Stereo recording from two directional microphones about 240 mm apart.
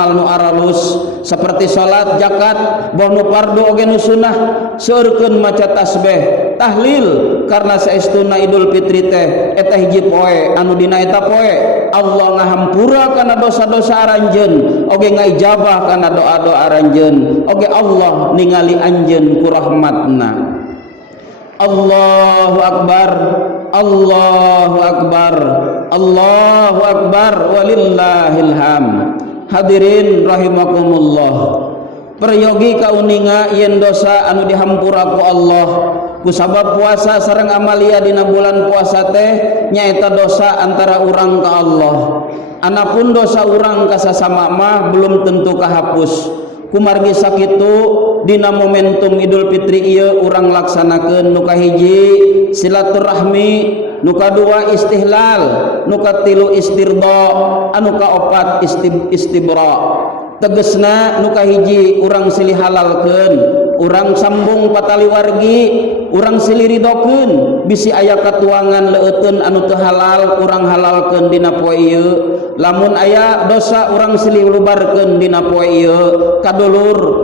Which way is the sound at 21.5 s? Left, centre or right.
Left.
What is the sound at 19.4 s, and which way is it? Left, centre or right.
A man's voice, left.